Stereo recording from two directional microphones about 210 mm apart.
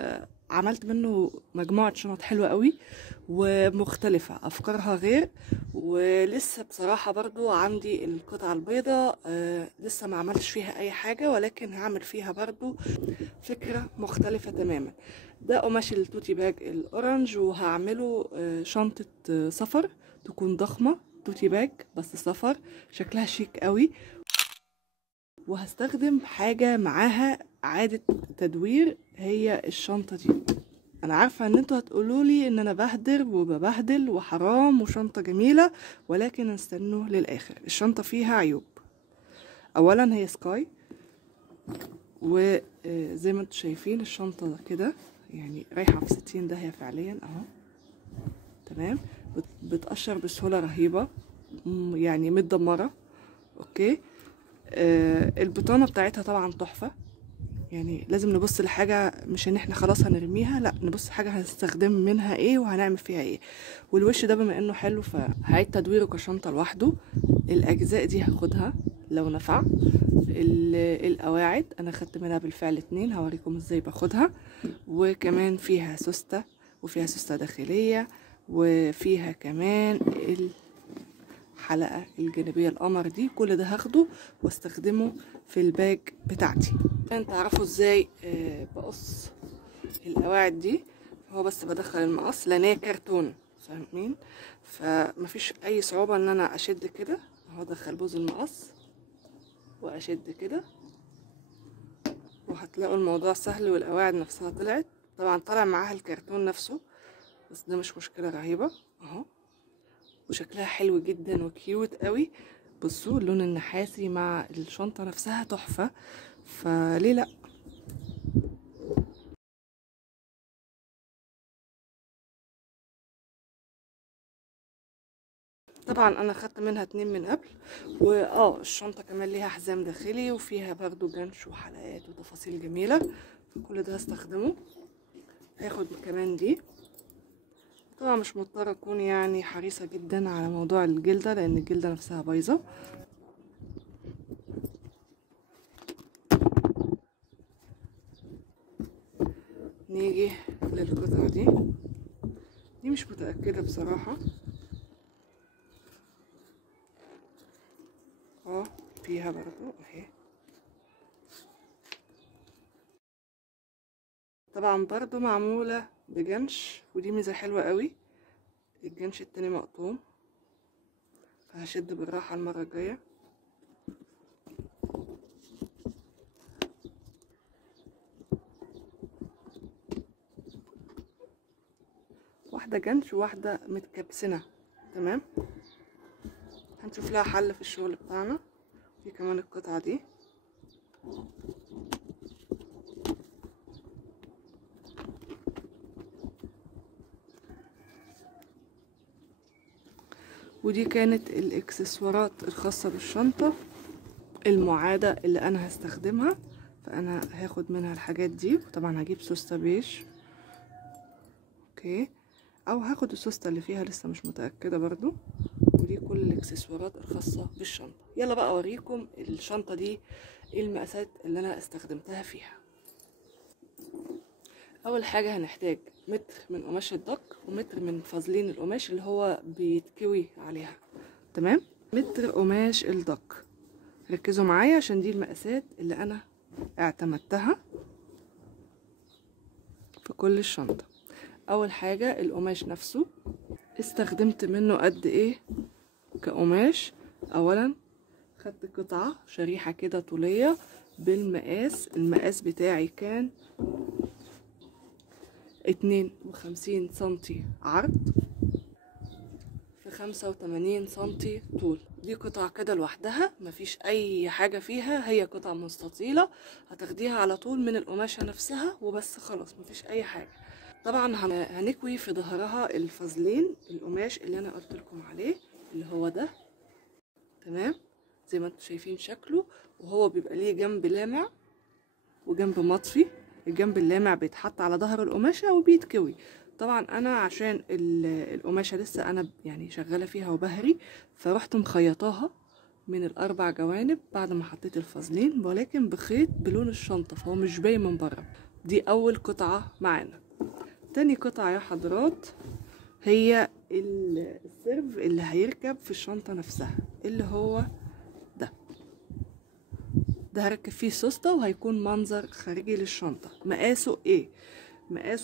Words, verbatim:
عملت منه مجموعة شنط حلوة قوي ومختلفة، افكارها غير. ولسه بصراحة برضو عندي القطعة البيضاء لسه ما عملتش فيها اي حاجة، ولكن هعمل فيها برضو فكرة مختلفة تماما. ده قماش التوتي باج الاورنج، وهعمله شنطة سفر تكون ضخمة، توتي باج بس سفر، شكلها شيك قوي. وهستخدم حاجة معاها عادة تدوير، هي الشنطة دي. انا عارفة ان انتوا هتقولولي ان انا بهدر وببهدل وحرام وشنطة جميلة، ولكن استنوا للاخر. الشنطة فيها عيوب. اولا هي سكاي، وزي ما انتوا شايفين الشنطة كده يعني رايحة في ستين داهية فعليا اهو، تمام. بتقشر بسهولة رهيبة، يعني متدمرة. اوكي، آه البطانة بتاعتها طبعا تحفة، يعني لازم نبص لحاجة مش ان احنا خلاص هنرميها، لا نبص حاجة هنستخدم منها ايه وهنعمل فيها ايه. والوش ده بما انه حلو فهعيد تدويره كشنطة لوحده. الاجزاء دي هاخدها لو نفع. القواعد انا خدت منها بالفعل اتنين، هوريكم ازاي باخدها. وكمان فيها سوستة، وفيها سوستة داخلية، وفيها كمان الحلقة الجانبية القمر دي. كل ده هاخده واستخدمه في الباج بتاعتي. عشان تعرفوا ازاي آه بقص القواعد دي، هو بس بدخل المقص لان هي كرتون، فاهمين؟ فمفيش اي صعوبة ان انا اشد كده اهو، ادخل بوز المقص واشد كده، وهتلاقوا الموضوع سهل. والقواعد نفسها طلعت، طبعا طلع معاها الكرتون نفسه، بس ده مش مشكلة رهيبة اهو. وشكلها حلو جدا وكيوت قوي. بصوا اللون النحاسي مع الشنطة نفسها تحفة، فليه لا. طبعا انا خدت منها اتنين من قبل. واه الشنطة كمان ليها حزام داخلي، وفيها برضو جنش وحلقات وتفاصيل جميلة، فكل ده هستخدمه. هاخد كمان دي. طبعا مش مضطرة اكون يعني حريصة جدا على موضوع الجلدة، لان الجلدة نفسها بايظة. نيجي للقطعة دي، دي مش متأكدة بصراحة. اه فيها برضو اهي. طبعا برضو معمولة بجنش، ودي ميزة حلوة قوي، الجنش التاني مقطوم فهشد بالراحة المرة الجاية. واحدة جنش وواحدة متكبسنة. تمام، هنشوف لها حل في الشغل بتاعنا. في كمان القطعة دي ودي كانت الاكسسوارات الخاصة بالشنطة المعادة اللي انا هستخدمها. فانا هاخد منها الحاجات دي، وطبعا هجيب سوستة بيج اوكي، او هاخد السوستة اللي فيها لسه مش متأكدة برضو. ودي كل الاكسسوارات الخاصة بالشنطة. يلا بقى اوريكم الشنطة دي ايه المقاسات اللي انا استخدمتها فيها. اول حاجة هنحتاج متر من قماش الدك ومتر من فازلين القماش اللي هو بيتكوي عليها. تمام، متر قماش الدك، ركزوا معايا عشان دي المقاسات اللي انا اعتمدتها في كل الشنطة. اول حاجة القماش نفسه استخدمت منه قد ايه كقماش. اولا خدت قطعة شريحة كده طولية بالمقاس، المقاس بتاعي كان اتنين وخمسين سنتي عرض في خمسة وتمانين سنتي طول. دي قطعة كده لوحدها مفيش اي حاجة فيها، هي قطعة مستطيلة هتاخديها على طول من القماشة نفسها وبس، خلاص مفيش اي حاجة. طبعا هنكوي في ظهرها الفازلين القماش اللي انا قلت لكم عليه اللي هو ده. تمام، زي ما انتم شايفين شكله، وهو بيبقى ليه جنب لامع وجنب مطفي. الجنب اللامع بيتحط على ظهر القماشه وبيتكوي. طبعا انا عشان القماشه لسه انا يعني شغاله فيها وبهري، فروحت مخيطاها من الاربع جوانب بعد ما حطيت الفازلين، ولكن بخيط بلون الشنطه فهو مش باين من بره. دي اول قطعه معانا. تاني قطعه يا حضرات هي السيرف اللي هيركب في الشنطه نفسها اللي هو ده. ده هركب فيه سوسته وهيكون منظر خارجي للشنطه. مقاسه ايه؟ مقاسه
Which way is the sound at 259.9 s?
40° right (ahead or behind).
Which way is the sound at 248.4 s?
55° right (ahead or behind).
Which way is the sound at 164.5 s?
40° right (ahead or behind).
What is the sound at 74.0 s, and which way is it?
Speech, 50° right (ahead or behind).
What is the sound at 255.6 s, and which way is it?
Speech, 45° right (ahead or behind).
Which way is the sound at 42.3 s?
45° right (ahead or behind).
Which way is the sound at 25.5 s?
25° right (ahead or behind).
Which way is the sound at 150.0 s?
50° right (ahead or behind).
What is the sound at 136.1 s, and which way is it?
Speech, 50° right (ahead or behind).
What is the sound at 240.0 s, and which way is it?
Speech, 50° right (ahead or behind).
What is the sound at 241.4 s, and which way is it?
Speech, 30° right (ahead or behind).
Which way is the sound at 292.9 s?
45° right (ahead or behind).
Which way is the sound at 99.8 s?
35° right (ahead or behind).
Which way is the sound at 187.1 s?
45° right (ahead or behind).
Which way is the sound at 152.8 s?
45° right (ahead or behind).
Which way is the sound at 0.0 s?
45° right (ahead or behind).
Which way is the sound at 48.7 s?
30° right (ahead or behind).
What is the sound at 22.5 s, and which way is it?
Speech, 40° right (ahead or behind).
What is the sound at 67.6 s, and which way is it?
Speech, 45° right (ahead or behind).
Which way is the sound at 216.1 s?
45° right (ahead or behind).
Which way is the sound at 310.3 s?
50° right (ahead or behind).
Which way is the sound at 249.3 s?
35° right (ahead or behind).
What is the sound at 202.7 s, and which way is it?
Speech, 45° right (ahead or behind).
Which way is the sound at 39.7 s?
45° right (ahead or behind).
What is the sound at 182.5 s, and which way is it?
Speech, 45° right (ahead or behind).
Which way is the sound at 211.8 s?
50° right (ahead or behind).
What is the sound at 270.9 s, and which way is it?
Speech, 50° right (ahead or behind).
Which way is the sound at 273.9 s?
50° right (ahead or behind).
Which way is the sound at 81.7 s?
35° right (ahead or behind).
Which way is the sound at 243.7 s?
50° right (ahead or behind).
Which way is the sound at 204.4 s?
35° right (ahead or behind).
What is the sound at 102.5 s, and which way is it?
Speech, 50° right (ahead or behind).